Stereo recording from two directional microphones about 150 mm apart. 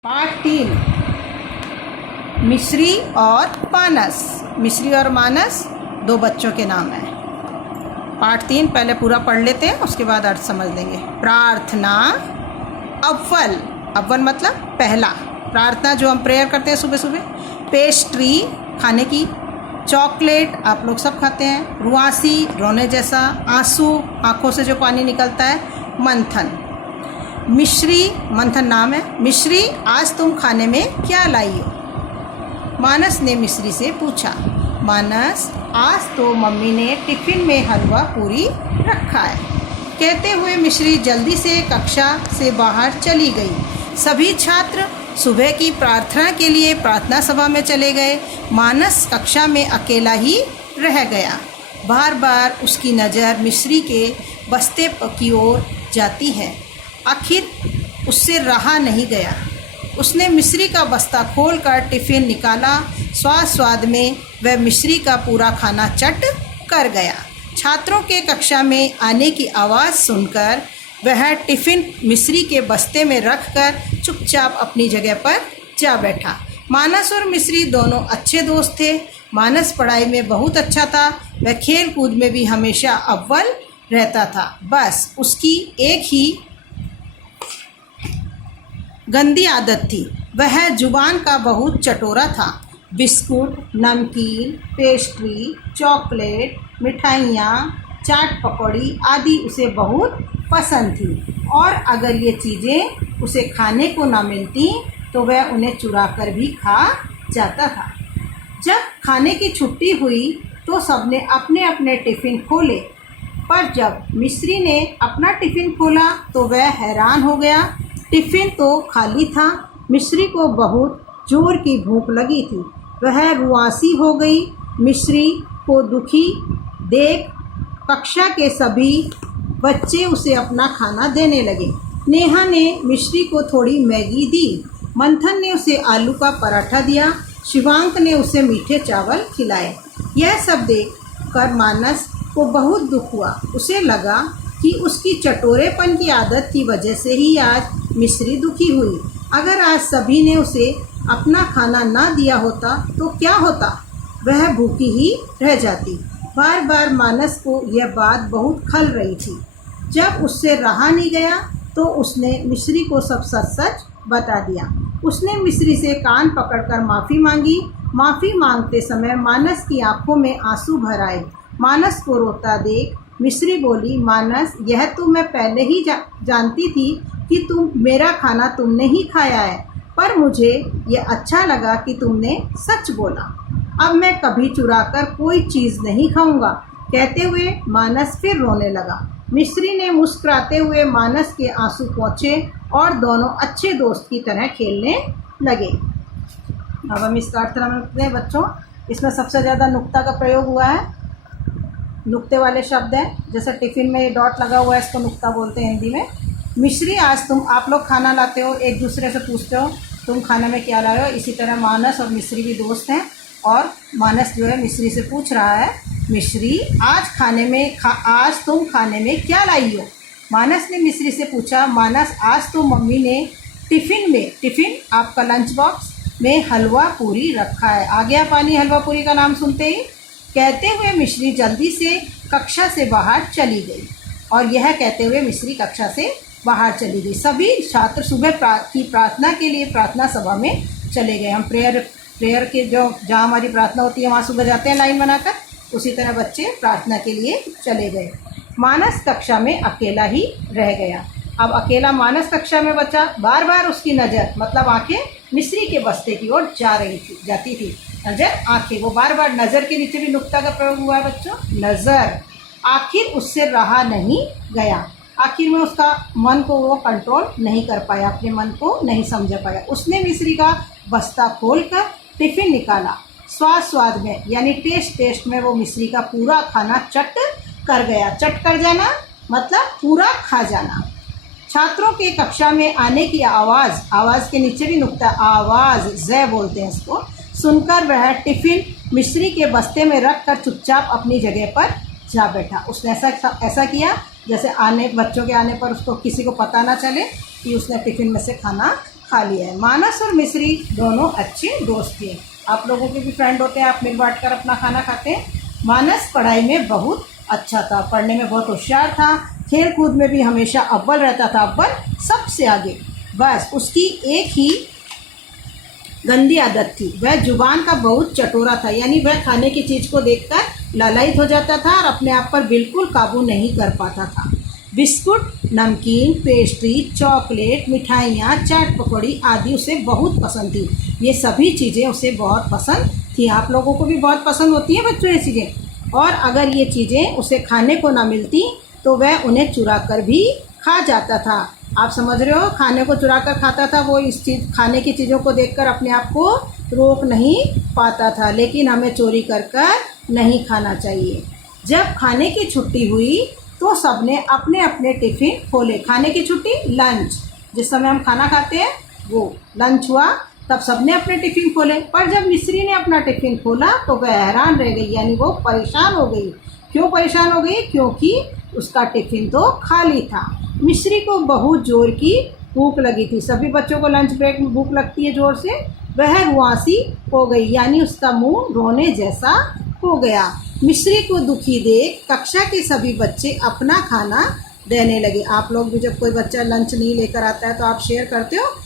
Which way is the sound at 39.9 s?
90° left.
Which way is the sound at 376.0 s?
40° left (ahead or behind).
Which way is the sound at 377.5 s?
50° left (ahead or behind).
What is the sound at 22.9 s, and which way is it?
A woman's voice, 90° left.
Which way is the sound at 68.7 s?
90° left.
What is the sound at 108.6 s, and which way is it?
A woman's voice, 50° left (ahead or behind).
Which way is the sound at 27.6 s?
90° left.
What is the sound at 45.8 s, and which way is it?
A woman's voice, 90° left.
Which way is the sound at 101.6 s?
50° left (ahead or behind).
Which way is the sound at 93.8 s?
55° left (ahead or behind).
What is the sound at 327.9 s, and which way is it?
Speech, 60° left (ahead or behind).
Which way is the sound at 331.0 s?
55° left (ahead or behind).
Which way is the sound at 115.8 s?
55° left (ahead or behind).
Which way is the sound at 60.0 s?
90° left.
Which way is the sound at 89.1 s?
90° left.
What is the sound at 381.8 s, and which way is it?
A woman's voice, 50° left (ahead or behind).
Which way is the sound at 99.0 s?
55° left (ahead or behind).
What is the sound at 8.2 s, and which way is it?
A woman's voice, 85° left.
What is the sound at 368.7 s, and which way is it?
A woman's voice, 40° left (ahead or behind).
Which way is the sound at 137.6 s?
50° left (ahead or behind).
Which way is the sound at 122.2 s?
50° left (ahead or behind).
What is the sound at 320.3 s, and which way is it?
Speech, 40° left (ahead or behind).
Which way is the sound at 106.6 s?
50° left (ahead or behind).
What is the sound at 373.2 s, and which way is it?
A woman's voice, 45° left (ahead or behind).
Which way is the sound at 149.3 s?
50° left (ahead or behind).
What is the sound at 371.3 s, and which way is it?
A woman's voice, 45° left (ahead or behind).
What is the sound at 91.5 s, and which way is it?
Speech, 75° left (ahead or behind).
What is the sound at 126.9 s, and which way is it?
A woman's voice, 50° left (ahead or behind).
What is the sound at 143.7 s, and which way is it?
A woman's voice, 50° left (ahead or behind).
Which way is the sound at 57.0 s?
90° left.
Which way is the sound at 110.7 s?
50° left (ahead or behind).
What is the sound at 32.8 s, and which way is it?
A woman's voice, 90° left.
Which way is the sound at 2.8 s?
75° left (ahead or behind).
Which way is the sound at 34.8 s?
90° left.